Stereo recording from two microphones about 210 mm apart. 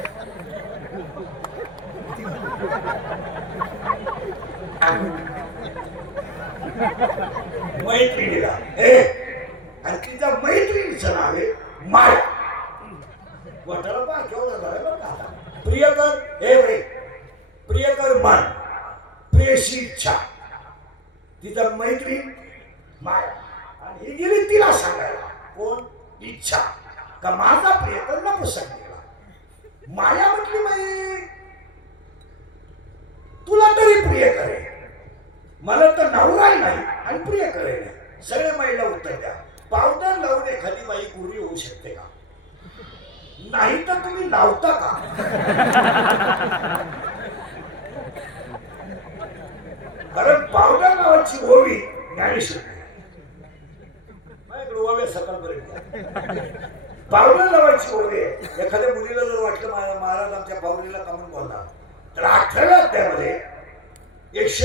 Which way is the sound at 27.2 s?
20° right (ahead or behind).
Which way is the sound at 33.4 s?
20° right (ahead or behind).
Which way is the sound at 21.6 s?
20° right (ahead or behind).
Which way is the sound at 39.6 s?
20° right (ahead or behind).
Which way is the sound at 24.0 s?
20° right (ahead or behind).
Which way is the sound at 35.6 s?
20° right (ahead or behind).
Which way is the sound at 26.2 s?
20° right (ahead or behind).